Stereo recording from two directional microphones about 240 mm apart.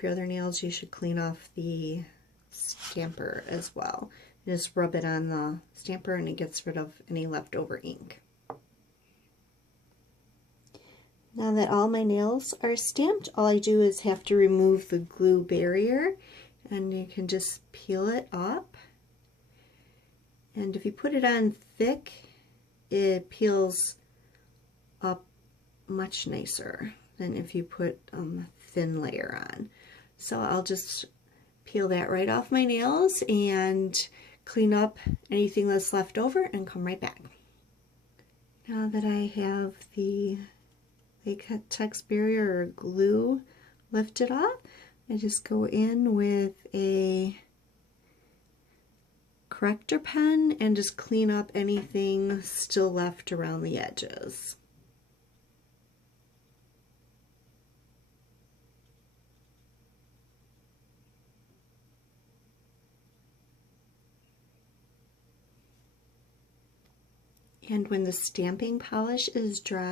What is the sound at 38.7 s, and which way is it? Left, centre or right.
Speech, left.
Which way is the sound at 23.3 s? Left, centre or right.
Left.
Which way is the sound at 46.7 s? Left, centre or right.
Left.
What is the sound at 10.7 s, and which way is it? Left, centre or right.
Speech, centre.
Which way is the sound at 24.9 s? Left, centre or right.
Left.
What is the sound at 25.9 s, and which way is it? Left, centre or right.
Speech, left.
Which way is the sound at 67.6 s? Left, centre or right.
Left.